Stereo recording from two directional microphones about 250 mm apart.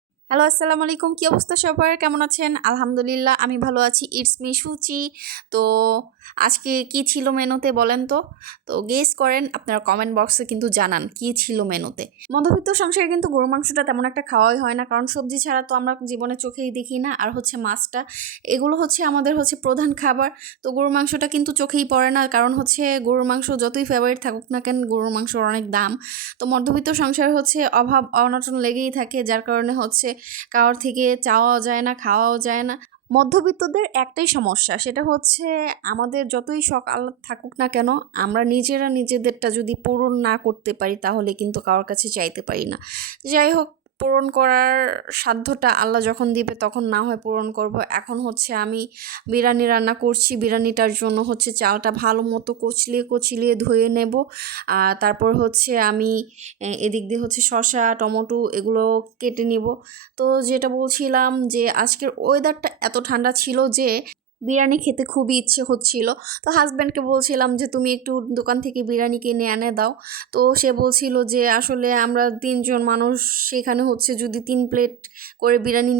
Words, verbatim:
Hello আসসালামু আলাইকুম, কী অবস্থা সবার, কেমন আছেন? আলহামদুলিল্লাহ আমি ভালো আছি। ইটস মি সুচি। তো আজকে কি ছিল মেনুতে বলেন তো তো গেস করেন, আপনারা কমেন্ট বক্সে কিন্তু জানান কি ছিল মেনুতে। মধ্যবিত্ত সংসারে কিন্তু গরু মাংসটা তেমন একটা খাওয়াই হয় না, কারণ সবজি ছাড়া তো আমরা জীবনে চোখেই দেখি না। আর হচ্ছে মাছটা, এগুলো হচ্ছে আমাদের হচ্ছে প্রধান খাবার। তো গরুর মাংসটা কিন্তু চোখেই পড়ে না, কারণ হচ্ছে গরুর মাংস যতই ফেভারিট থাকুক না কেন, গরুর মাংসর অনেক দাম। তো মধ্যবিত্ত সংসারে হচ্ছে অভাব অনটন লেগেই থাকে, যার কারণে হচ্ছে কারোর থেকে চাওয়াও যায় না, খাওয়াও যায় না। মধ্যবিত্তদের একটাই সমস্যা, সেটা হচ্ছে আমাদের যতই শখ আহ্লাদ থাকুক না কেন, আমরা নিজেরা নিজেদেরটা যদি পূরণ না করতে পারি তাহলে কিন্তু কারোর কাছে চাইতে পারি না। যাই হোক, পূরণ করার সাধ্যটা আল্লাহ যখন দিবে তখন না হয় পূরণ করব। এখন হচ্ছে আমি বিরিয়ানি রান্না করছি। বিরিয়ানিটার জন্য হচ্ছে চালটা ভালো মতো কচলিয়ে কচলিয়ে ধুয়ে নেব। আর তারপর হচ্ছে আমি এদিক দিয়ে হচ্ছে শসা টমেটো এগুলো কেটে নিব। তো যেটা বলছিলাম যে আজকের ওয়েদারটা এত ঠান্ডা ছিল যে বিরিয়ানি খেতে খুবই ইচ্ছে হচ্ছিল। তো হাজব্যান্ডকে বলছিলাম যে তুমি একটু দোকান থেকে বিরিয়ানি কিনে এনে দাও। তো সে বলছিল যে আসলে আমরা তিনজন মানুষ, সেখানে হচ্ছে যদি তিন প্লেট করে বিরিয়ানি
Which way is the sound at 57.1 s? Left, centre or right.
Right.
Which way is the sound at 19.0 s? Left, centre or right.
Right.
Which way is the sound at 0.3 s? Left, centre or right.
Right.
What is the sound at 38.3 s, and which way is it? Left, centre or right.
Speech, right.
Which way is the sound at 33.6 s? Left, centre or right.
Right.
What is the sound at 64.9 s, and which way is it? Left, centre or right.
Speech, right.